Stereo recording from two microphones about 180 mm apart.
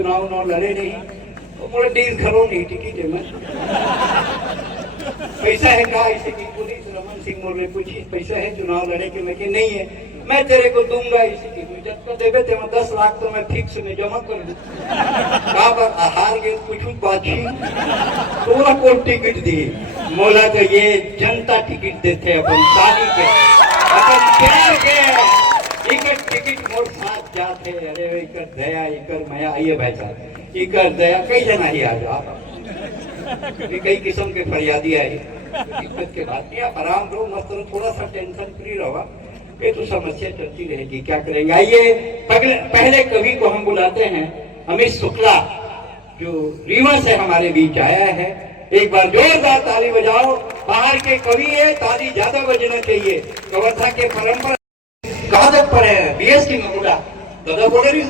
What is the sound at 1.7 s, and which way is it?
Speech, 40° right (ahead or behind).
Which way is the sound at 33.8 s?
40° right (ahead or behind).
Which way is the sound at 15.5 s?
35° right (ahead or behind).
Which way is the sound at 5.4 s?
40° right (ahead or behind).